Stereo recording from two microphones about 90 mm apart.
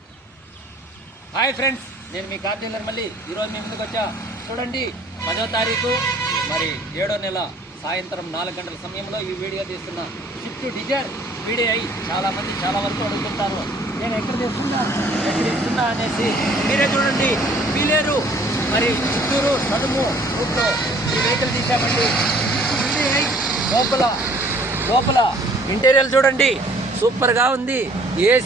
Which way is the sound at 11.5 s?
40° left (ahead or behind).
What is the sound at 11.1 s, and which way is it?
Vehicle, 25° left (ahead or behind).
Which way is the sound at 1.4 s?
40° left (ahead or behind).